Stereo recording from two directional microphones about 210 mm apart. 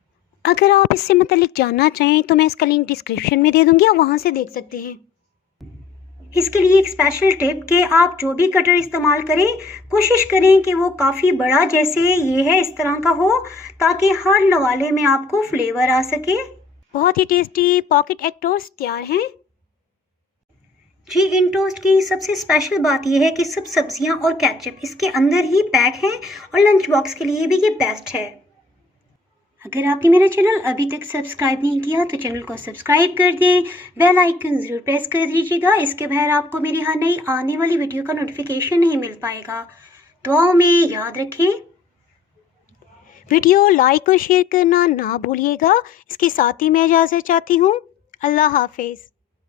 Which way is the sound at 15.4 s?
5° right (ahead or behind).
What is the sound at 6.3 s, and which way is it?
Speech, 5° right (ahead or behind).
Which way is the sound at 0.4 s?
50° left (ahead or behind).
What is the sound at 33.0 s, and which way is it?
Speech, 10° right (ahead or behind).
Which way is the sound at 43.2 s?
40° left (ahead or behind).